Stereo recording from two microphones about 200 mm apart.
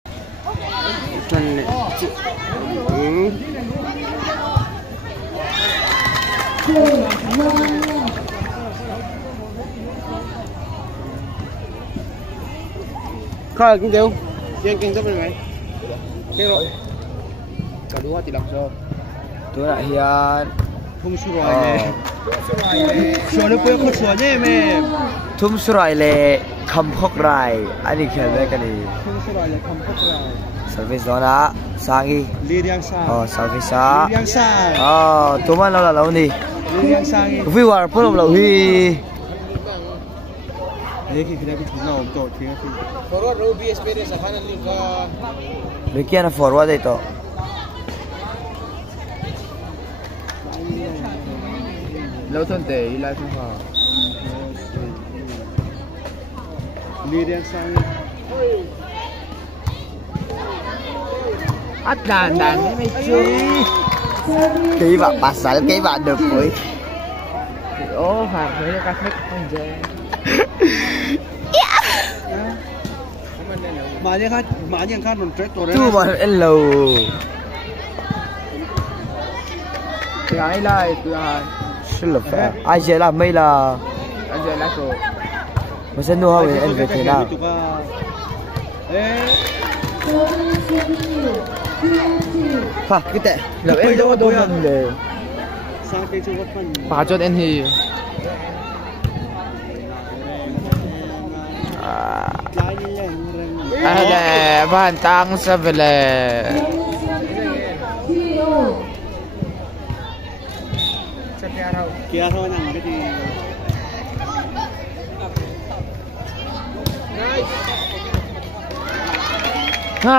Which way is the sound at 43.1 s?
50° right (ahead or behind).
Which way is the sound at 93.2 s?
45° right (ahead or behind).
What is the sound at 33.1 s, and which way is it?
Speech, centre (ahead or behind).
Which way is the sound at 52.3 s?
5° left (ahead or behind).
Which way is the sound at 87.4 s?
55° left (ahead or behind).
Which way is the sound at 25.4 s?
5° right (ahead or behind).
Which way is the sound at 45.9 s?
10° right (ahead or behind).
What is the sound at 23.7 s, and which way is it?
Speech, 50° left (ahead or behind).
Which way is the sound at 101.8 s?
Centre (ahead or behind).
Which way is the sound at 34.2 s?
60° left (ahead or behind).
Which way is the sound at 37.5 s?
5° right (ahead or behind).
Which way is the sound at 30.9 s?
15° right (ahead or behind).